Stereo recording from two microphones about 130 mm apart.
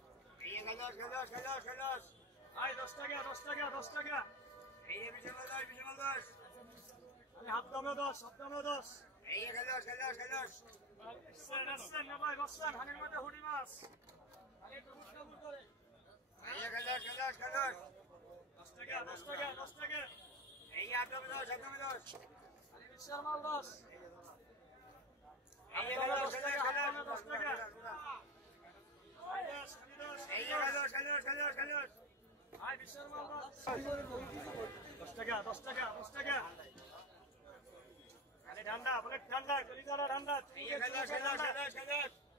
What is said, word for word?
খালাস খালাস খালাস আয় দশ টাকা দশ টাকা দশ টাকা এই বিশাল দশ বিশাল দশ আরে হাত দামে দশ হাত দামে দশ এই খালাস খালাস খালাস বসছেন না ভাই বসছেন হানের মধ্যে হুডি মাছ আরে টুকুর টুকুর করে এই খালাস খালাস খালাস দশ টাকা দশ টাকা দশ টাকা এই আট দামে দশ আট দামে দশ আরে বিশাল মাল দশ এই খালাস খালাস খালাস দশ টাকা এই খালাস খালাস খালাস খালাস আয় বিশাল মাল দশ টাকা দশ টাকা দশ টাকা আরে ঠান্ডা বলে ঠান্ডা করি দাঁড়া ঠান্ডা এই খালাস খালাস খালাস খালাস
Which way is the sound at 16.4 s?
15° left (ahead or behind).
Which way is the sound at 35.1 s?
10° left (ahead or behind).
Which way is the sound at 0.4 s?
20° left (ahead or behind).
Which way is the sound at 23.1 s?
25° left (ahead or behind).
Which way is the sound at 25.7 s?
15° left (ahead or behind).